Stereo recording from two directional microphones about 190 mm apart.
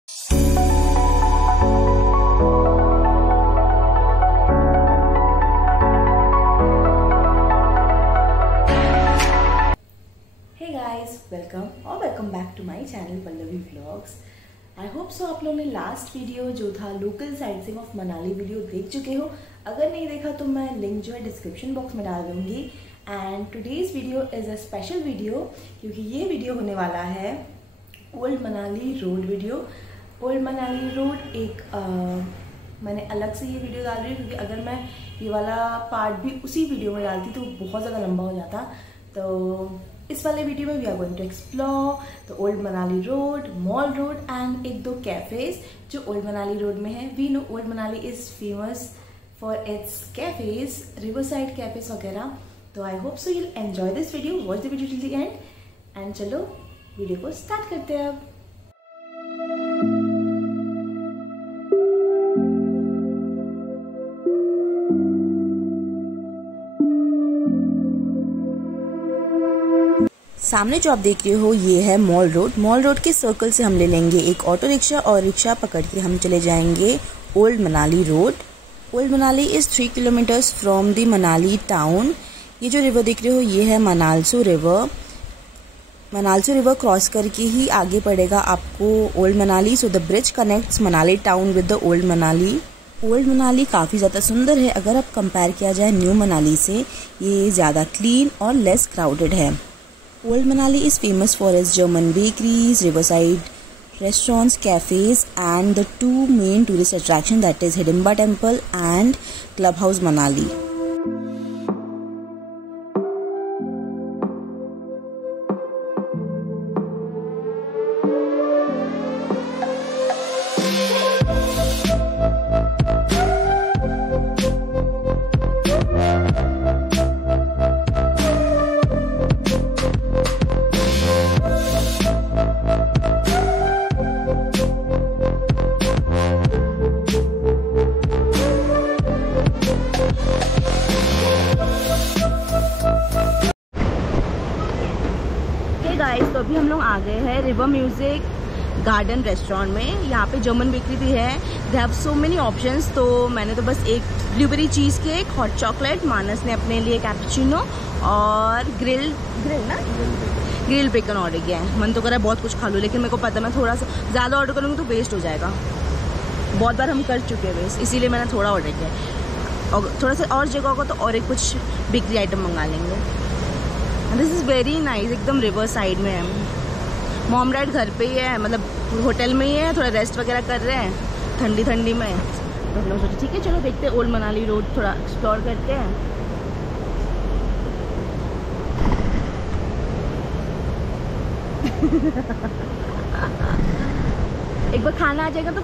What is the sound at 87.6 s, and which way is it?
Speech, 20° right (ahead or behind).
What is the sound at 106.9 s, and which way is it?
Speech, 25° right (ahead or behind).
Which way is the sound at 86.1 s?
20° right (ahead or behind).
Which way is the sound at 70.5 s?
15° right (ahead or behind).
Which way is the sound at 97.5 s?
20° right (ahead or behind).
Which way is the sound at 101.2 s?
25° right (ahead or behind).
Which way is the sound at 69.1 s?
Centre (ahead or behind).